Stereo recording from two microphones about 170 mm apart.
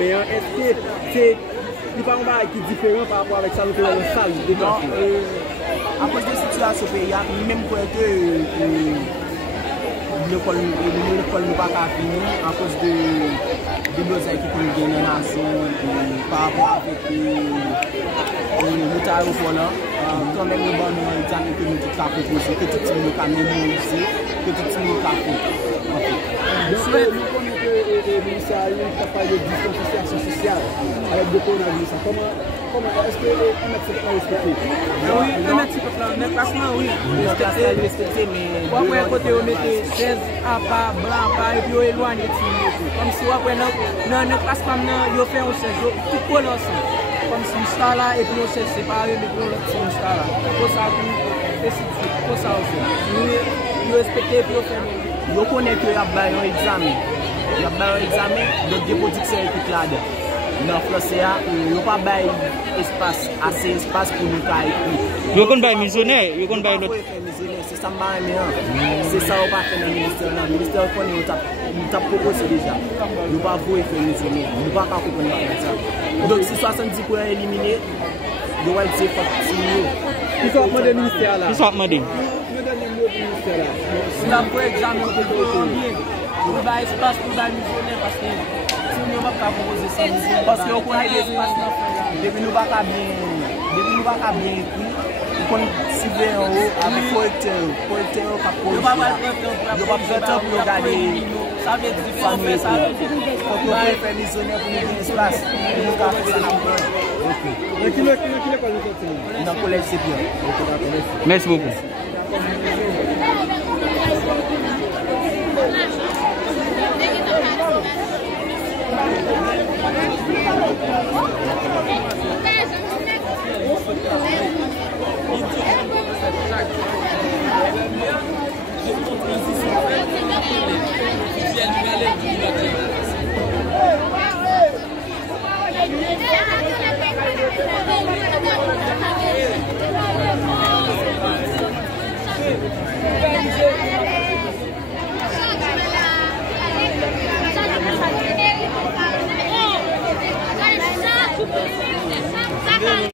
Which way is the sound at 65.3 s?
50° right (ahead or behind).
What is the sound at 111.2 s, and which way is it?
Speech, 15° right (ahead or behind).